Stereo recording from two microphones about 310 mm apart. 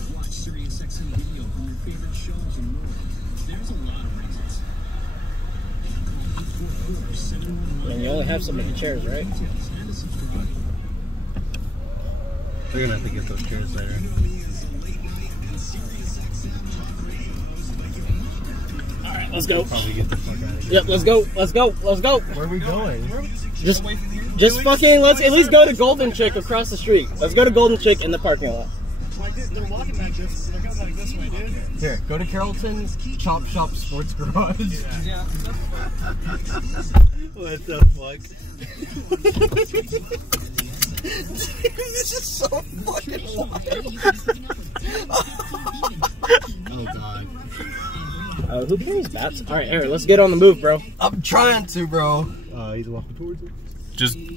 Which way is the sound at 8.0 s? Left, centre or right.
Centre.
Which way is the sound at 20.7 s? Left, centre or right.
Centre.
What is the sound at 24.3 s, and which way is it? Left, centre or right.
Speech, centre.